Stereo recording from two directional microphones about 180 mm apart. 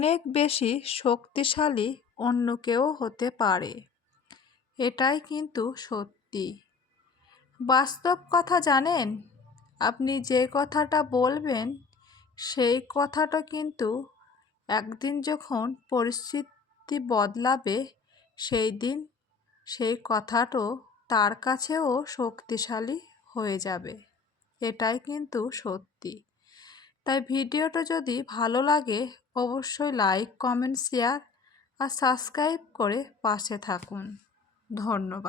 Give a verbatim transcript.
অনেক বেশি শক্তিশালী অন্য কেউ হতে পারে। এটাই কিন্তু সত্যি। বাস্তব কথা জানেন, আপনি যে কথাটা বলবেন সেই কথাটা কিন্তু একদিন যখন পরিস্থিতি বদলাবে সেই দিন সেই কথাটাও তার কাছেও শক্তিশালী হয়ে যাবে। এটাই কিন্তু সত্যি। তাই ভিডিওটা যদি ভালো লাগে অবশ্যই লাইক, কমেন্ট, শেয়ার আর সাবস্ক্রাইব করে পাশে থাকুন। ধন্যবাদ।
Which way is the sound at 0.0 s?
35° left (ahead or behind).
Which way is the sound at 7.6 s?
20° left (ahead or behind).